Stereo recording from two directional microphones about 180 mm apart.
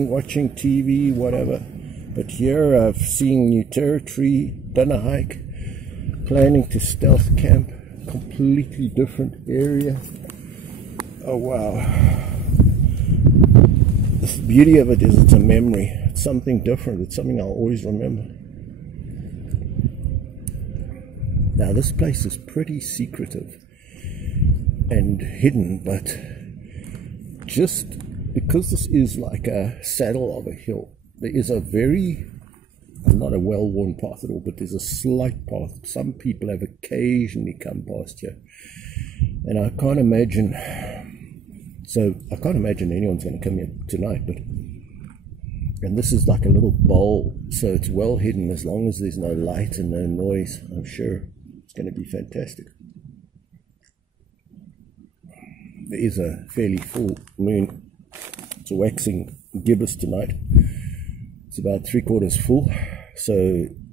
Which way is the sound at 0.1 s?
Centre (ahead or behind).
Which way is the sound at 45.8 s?
Centre (ahead or behind).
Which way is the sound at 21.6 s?
5° left (ahead or behind).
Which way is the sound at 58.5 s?
5° left (ahead or behind).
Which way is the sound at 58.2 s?
15° right (ahead or behind).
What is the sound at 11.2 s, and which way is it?
Speech, centre (ahead or behind).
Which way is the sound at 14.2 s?
5° left (ahead or behind).